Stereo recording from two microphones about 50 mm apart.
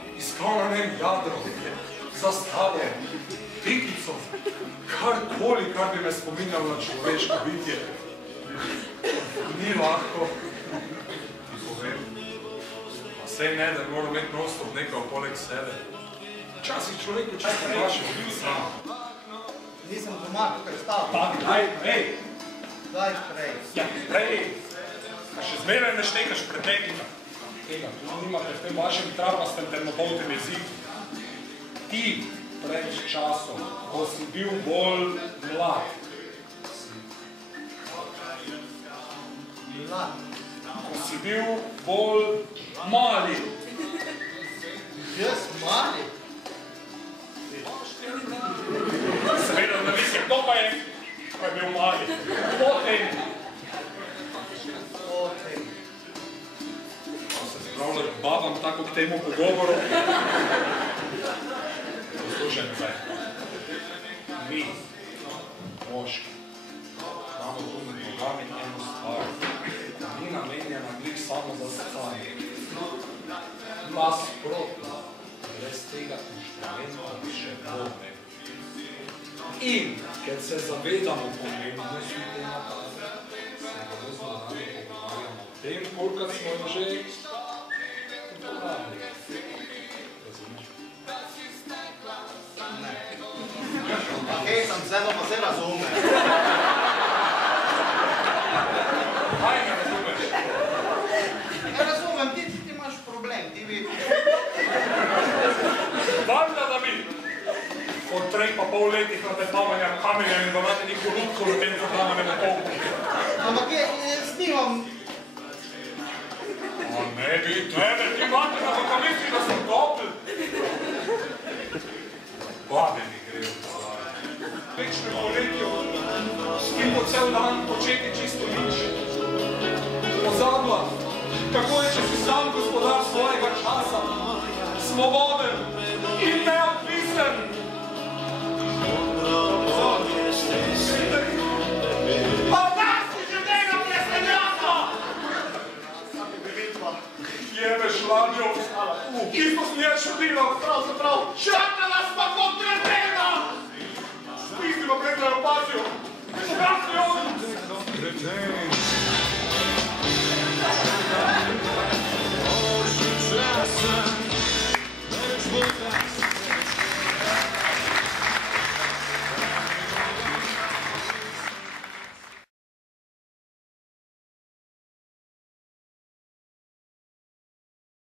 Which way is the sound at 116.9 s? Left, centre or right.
Centre.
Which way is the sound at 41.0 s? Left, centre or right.
Centre.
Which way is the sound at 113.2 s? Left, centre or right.
Centre.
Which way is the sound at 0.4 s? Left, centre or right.
Centre.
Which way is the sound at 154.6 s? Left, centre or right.
Centre.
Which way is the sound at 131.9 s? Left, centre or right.
Left.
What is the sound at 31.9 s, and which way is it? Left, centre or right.
A man's voice, centre.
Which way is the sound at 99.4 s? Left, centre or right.
Centre.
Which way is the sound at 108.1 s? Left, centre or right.
Centre.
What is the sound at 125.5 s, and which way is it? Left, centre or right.
Music, left.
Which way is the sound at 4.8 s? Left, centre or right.
Centre.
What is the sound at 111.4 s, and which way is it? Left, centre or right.
A man's voice, centre.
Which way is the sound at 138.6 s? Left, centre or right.
Left.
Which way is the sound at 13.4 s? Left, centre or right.
Centre.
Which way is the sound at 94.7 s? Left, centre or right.
Centre.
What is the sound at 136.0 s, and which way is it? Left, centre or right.
Music, left.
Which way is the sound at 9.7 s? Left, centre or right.
Centre.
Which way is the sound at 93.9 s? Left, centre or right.
Centre.